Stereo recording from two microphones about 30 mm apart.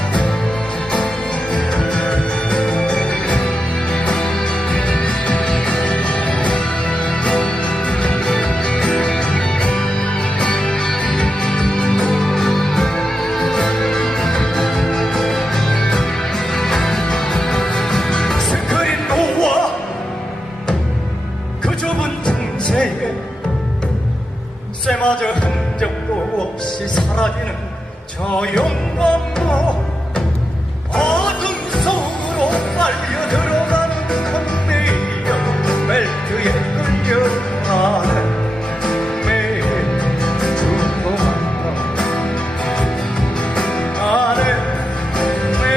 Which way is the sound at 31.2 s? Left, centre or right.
Left.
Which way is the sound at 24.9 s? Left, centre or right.
Left.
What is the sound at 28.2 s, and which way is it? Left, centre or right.
Music, left.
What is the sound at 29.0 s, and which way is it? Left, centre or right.
Music, left.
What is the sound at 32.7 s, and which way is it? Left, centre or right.
Music, centre.